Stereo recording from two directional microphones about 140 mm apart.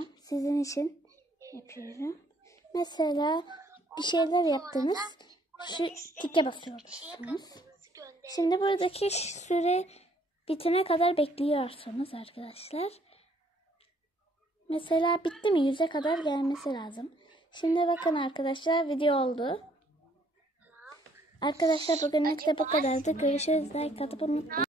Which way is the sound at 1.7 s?
20° left (ahead or behind).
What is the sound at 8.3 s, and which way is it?
A woman's voice, 30° left (ahead or behind).